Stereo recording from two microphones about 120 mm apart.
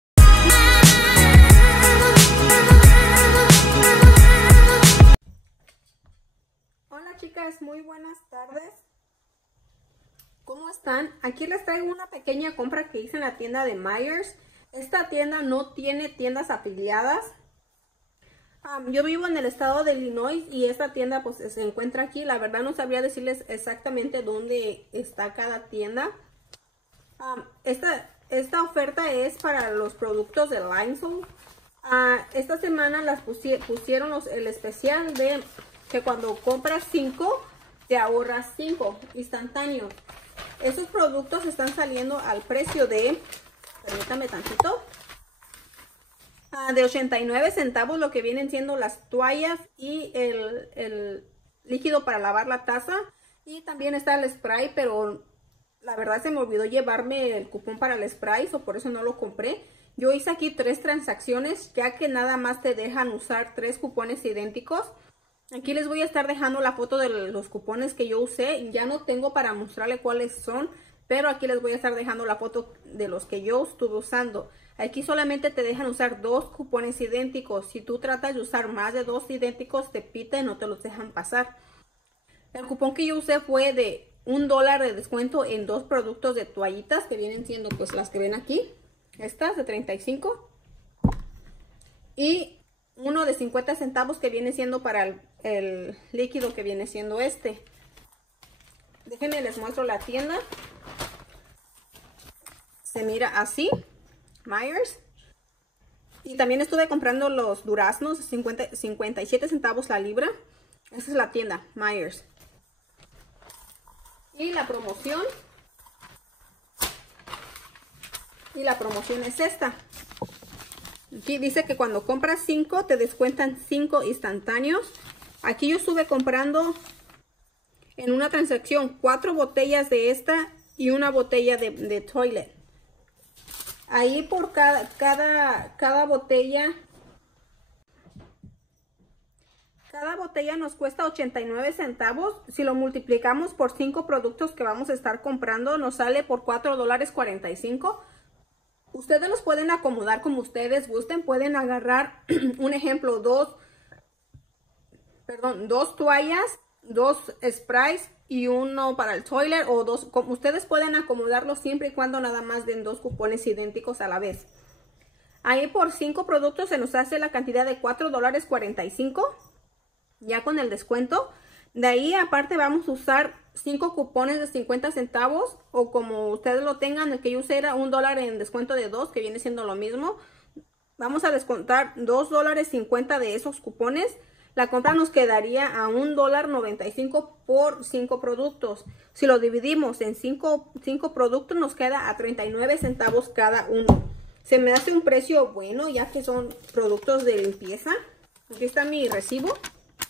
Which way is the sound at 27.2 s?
20° right (ahead or behind).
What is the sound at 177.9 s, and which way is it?
Speech, 10° right (ahead or behind).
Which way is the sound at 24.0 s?
45° right (ahead or behind).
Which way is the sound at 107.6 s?
30° right (ahead or behind).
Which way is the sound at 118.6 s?
35° right (ahead or behind).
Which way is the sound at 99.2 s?
5° right (ahead or behind).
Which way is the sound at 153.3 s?
20° right (ahead or behind).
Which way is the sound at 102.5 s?
25° right (ahead or behind).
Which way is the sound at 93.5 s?
20° right (ahead or behind).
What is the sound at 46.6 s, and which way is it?
A woman's voice, 5° right (ahead or behind).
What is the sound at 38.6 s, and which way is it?
Speech, 45° right (ahead or behind).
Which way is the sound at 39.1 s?
30° right (ahead or behind).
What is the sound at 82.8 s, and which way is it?
A woman's voice, 10° right (ahead or behind).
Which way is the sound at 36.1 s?
35° right (ahead or behind).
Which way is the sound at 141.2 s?
15° right (ahead or behind).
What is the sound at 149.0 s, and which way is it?
Speech, 25° right (ahead or behind).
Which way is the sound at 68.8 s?
40° right (ahead or behind).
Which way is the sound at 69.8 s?
15° right (ahead or behind).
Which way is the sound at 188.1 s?
15° right (ahead or behind).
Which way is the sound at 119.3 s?
25° right (ahead or behind).